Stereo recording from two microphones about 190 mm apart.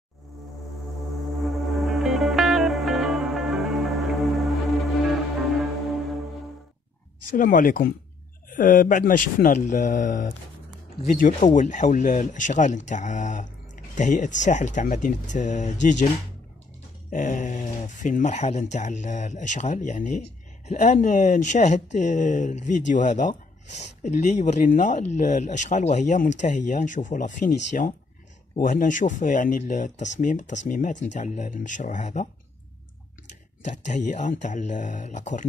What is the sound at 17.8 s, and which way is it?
Speech, 40° left (ahead or behind).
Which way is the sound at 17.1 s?
40° left (ahead or behind).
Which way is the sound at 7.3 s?
45° left (ahead or behind).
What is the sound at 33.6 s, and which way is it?
Speech, 40° left (ahead or behind).